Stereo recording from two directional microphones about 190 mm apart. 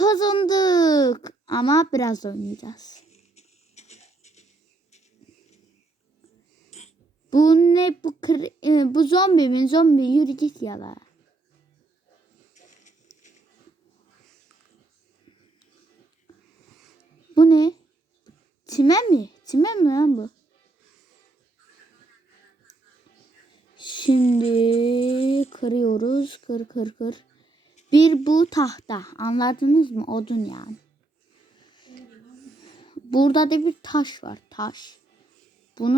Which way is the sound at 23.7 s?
25° left (ahead or behind).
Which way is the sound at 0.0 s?
20° left (ahead or behind).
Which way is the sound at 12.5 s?
40° left (ahead or behind).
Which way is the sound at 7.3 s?
20° left (ahead or behind).